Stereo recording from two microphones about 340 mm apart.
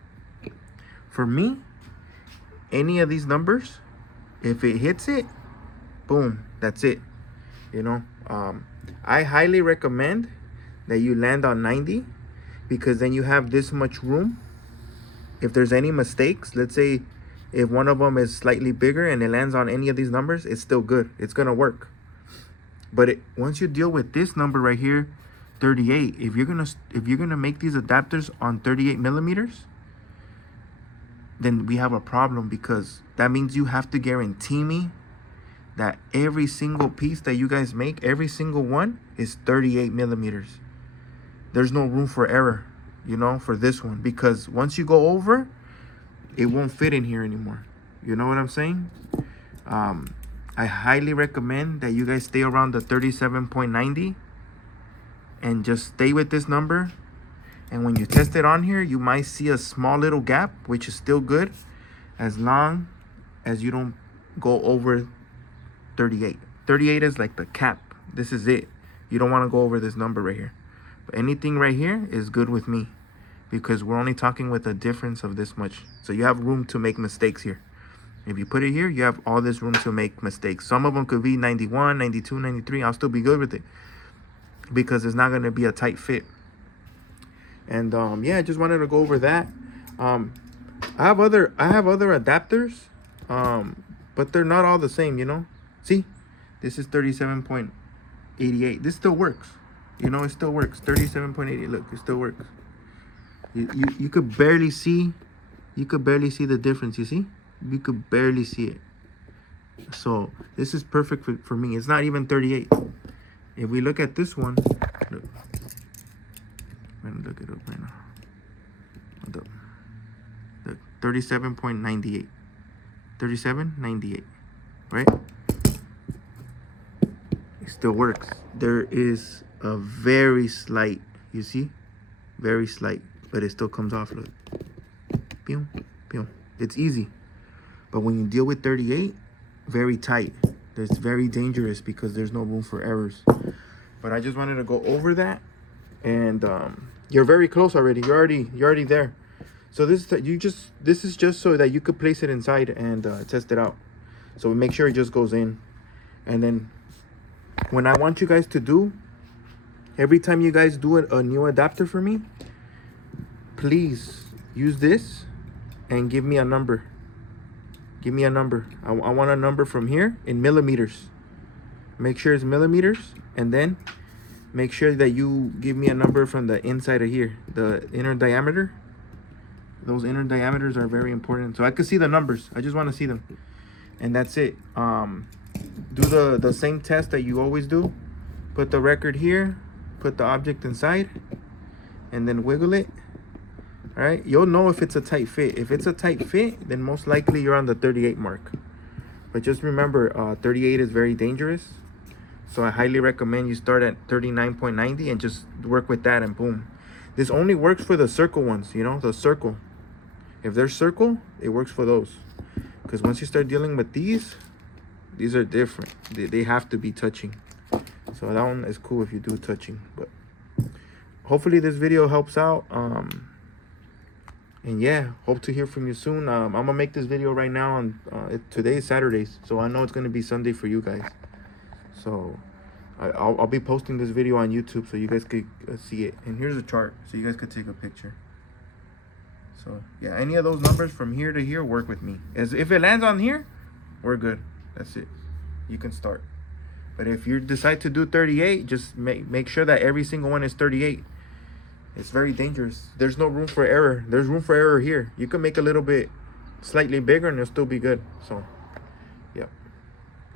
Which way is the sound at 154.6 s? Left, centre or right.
Centre.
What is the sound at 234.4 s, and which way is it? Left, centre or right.
Speech, centre.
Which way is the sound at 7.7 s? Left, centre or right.
Left.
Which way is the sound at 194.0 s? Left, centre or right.
Centre.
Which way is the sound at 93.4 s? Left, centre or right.
Left.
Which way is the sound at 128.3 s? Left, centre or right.
Centre.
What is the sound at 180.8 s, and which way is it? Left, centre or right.
Speech, left.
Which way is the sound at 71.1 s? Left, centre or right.
Centre.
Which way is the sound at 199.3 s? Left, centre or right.
Centre.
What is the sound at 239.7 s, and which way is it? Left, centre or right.
Speech, left.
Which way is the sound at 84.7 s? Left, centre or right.
Centre.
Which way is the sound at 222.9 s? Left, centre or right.
Centre.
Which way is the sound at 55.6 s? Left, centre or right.
Centre.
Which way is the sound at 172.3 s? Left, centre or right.
Left.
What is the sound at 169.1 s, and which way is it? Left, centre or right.
Speech, left.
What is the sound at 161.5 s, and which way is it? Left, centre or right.
Speech, centre.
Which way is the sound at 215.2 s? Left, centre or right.
Centre.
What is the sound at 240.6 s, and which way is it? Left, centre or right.
Speech, centre.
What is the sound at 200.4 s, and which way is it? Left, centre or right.
Speech, centre.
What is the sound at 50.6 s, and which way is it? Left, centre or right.
Speech, centre.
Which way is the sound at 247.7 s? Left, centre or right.
Centre.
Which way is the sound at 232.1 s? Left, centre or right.
Left.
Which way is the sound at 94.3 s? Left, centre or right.
Centre.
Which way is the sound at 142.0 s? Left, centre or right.
Centre.